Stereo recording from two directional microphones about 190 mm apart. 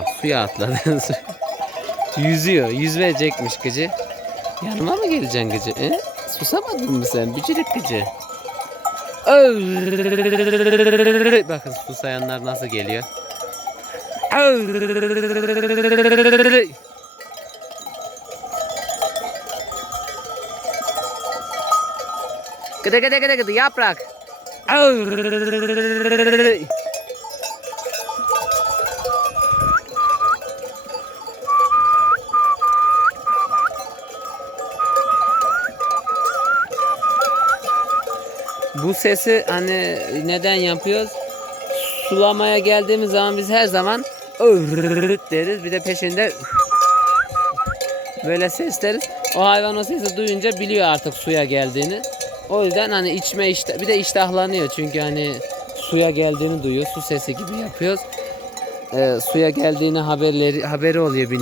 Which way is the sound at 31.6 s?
15° left (ahead or behind).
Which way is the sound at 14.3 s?
10° left (ahead or behind).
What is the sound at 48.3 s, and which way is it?
Cowbell, 15° left (ahead or behind).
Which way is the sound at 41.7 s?
35° left (ahead or behind).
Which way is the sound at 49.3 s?
30° left (ahead or behind).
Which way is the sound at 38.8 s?
15° left (ahead or behind).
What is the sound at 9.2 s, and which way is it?
Speech, centre (ahead or behind).